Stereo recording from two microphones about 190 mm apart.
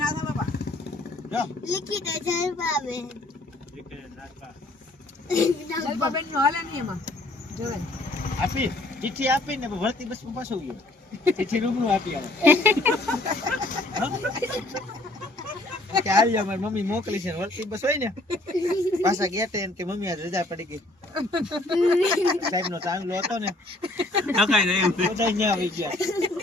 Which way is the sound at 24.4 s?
5° right (ahead or behind).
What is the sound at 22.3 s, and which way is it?
Speech, 30° right (ahead or behind).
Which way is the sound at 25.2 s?
15° right (ahead or behind).